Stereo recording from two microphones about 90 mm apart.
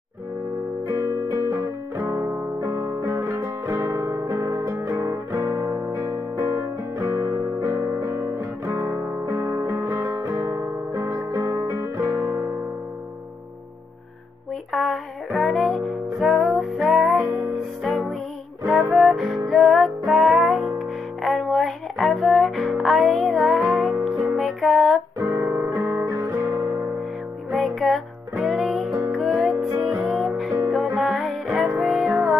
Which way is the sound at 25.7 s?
25° right (ahead or behind).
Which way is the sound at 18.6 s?
Centre (ahead or behind).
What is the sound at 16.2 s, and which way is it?
Music, centre (ahead or behind).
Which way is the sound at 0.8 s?
35° right (ahead or behind).